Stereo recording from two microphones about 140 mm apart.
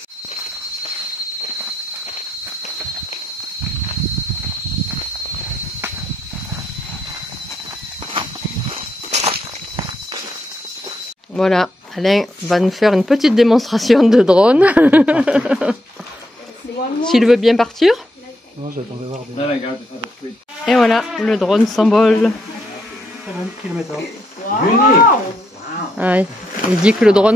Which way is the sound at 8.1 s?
40° right (ahead or behind).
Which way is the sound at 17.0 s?
Centre (ahead or behind).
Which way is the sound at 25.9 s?
10° right (ahead or behind).